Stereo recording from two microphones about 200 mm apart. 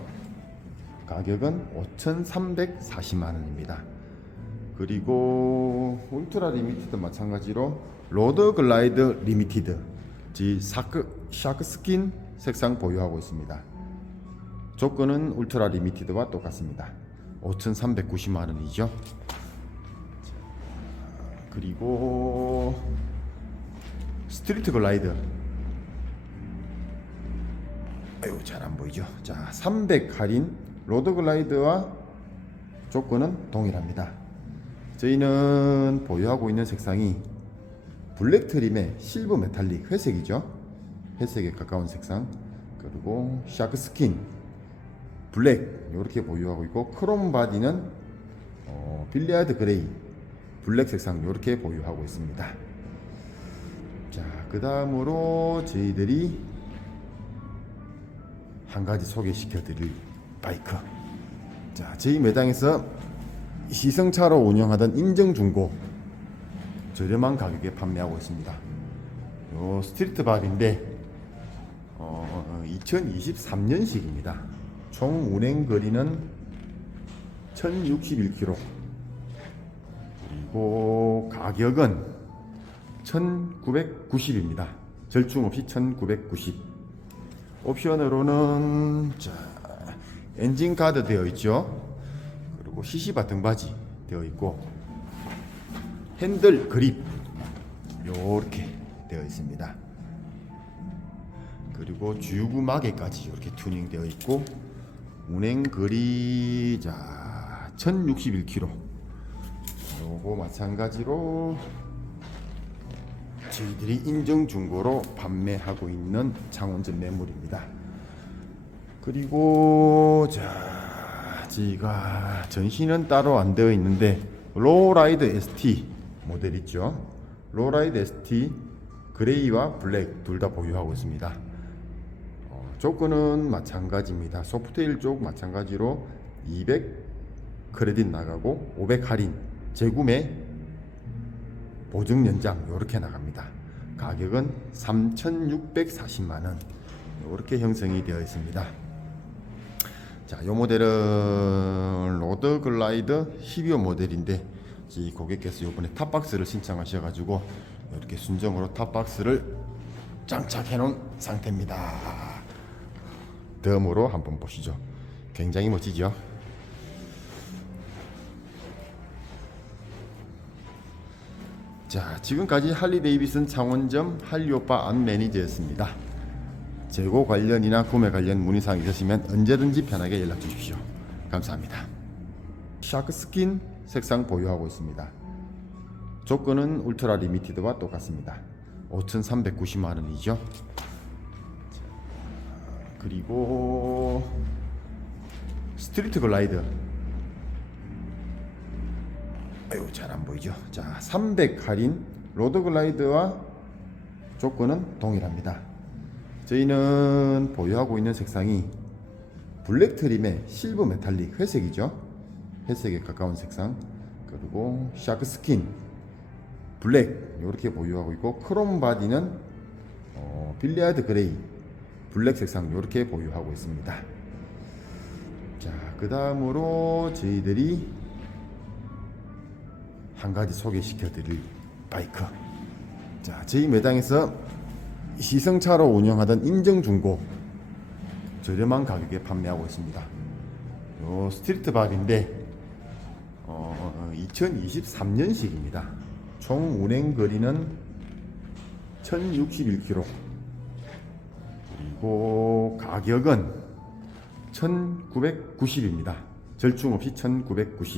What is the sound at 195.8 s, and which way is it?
Speech, 5° left (ahead or behind).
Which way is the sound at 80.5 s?
Centre (ahead or behind).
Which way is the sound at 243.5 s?
10° left (ahead or behind).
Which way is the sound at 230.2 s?
10° left (ahead or behind).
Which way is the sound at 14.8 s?
5° left (ahead or behind).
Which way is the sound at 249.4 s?
15° left (ahead or behind).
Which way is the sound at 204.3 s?
15° left (ahead or behind).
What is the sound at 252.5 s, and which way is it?
Speech, 15° left (ahead or behind).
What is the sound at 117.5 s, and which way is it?
Vehicle, 15° left (ahead or behind).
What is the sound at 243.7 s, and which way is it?
Speech, 5° left (ahead or behind).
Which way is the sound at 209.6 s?
15° left (ahead or behind).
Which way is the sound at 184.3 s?
15° left (ahead or behind).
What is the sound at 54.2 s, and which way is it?
Mantra, 15° left (ahead or behind).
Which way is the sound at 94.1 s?
10° left (ahead or behind).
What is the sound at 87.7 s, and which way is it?
Speech, 10° left (ahead or behind).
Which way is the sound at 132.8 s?
15° left (ahead or behind).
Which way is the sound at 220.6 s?
15° left (ahead or behind).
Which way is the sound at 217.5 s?
15° left (ahead or behind).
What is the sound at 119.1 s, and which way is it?
Speech, 20° left (ahead or behind).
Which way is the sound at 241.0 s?
10° left (ahead or behind).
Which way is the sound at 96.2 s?
5° left (ahead or behind).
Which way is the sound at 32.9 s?
15° left (ahead or behind).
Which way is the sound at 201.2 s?
15° left (ahead or behind).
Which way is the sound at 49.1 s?
15° left (ahead or behind).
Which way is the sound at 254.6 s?
5° left (ahead or behind).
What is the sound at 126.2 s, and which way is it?
Speech, 15° left (ahead or behind).